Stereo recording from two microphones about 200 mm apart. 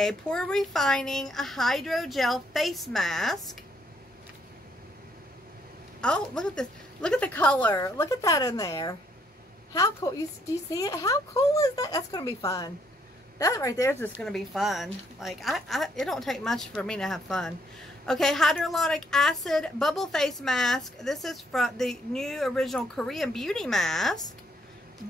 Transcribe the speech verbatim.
A Pore Refining Hydrogel Face Mask. Oh, look at this. Look at the color. Look at that in there. How cool. You, do you see it? How cool is that? That's going to be fun. That right there is just going to be fun. Like, I, I, it don't take much for me to have fun. Okay, Hyaluronic Acid Bubble Face Mask. This is from the new original Korean Beauty Mask.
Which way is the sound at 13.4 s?
15° left (ahead or behind).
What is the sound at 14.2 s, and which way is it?
A woman's voice, centre (ahead or behind).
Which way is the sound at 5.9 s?
5° left (ahead or behind).